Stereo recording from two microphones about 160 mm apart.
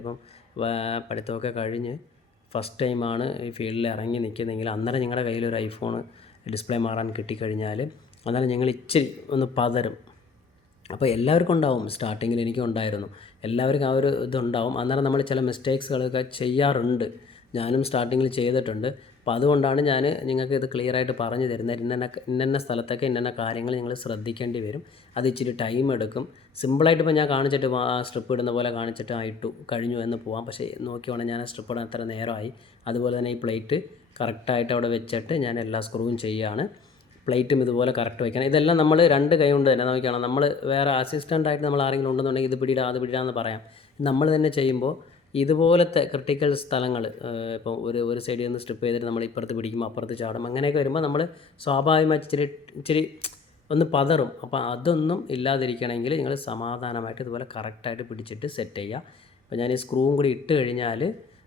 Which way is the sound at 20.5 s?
35° left (ahead or behind).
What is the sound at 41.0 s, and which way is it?
Speech, 35° left (ahead or behind).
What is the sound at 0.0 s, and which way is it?
Speech, 35° left (ahead or behind).